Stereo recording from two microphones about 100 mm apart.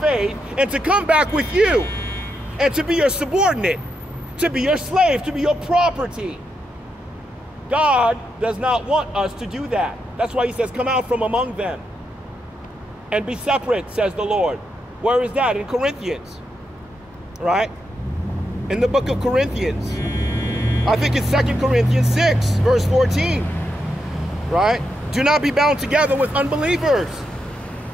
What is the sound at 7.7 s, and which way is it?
A man's voice, 10° right (ahead or behind).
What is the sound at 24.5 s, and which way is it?
Speech, 5° right (ahead or behind).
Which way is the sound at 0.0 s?
5° right (ahead or behind).